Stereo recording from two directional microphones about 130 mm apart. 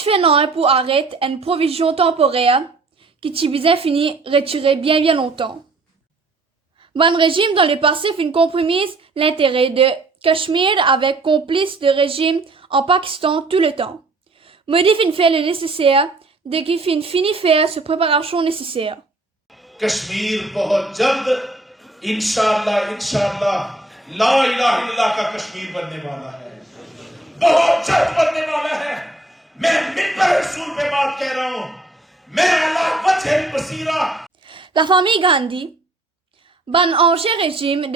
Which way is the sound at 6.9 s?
40° right (ahead or behind).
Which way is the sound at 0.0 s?
45° right (ahead or behind).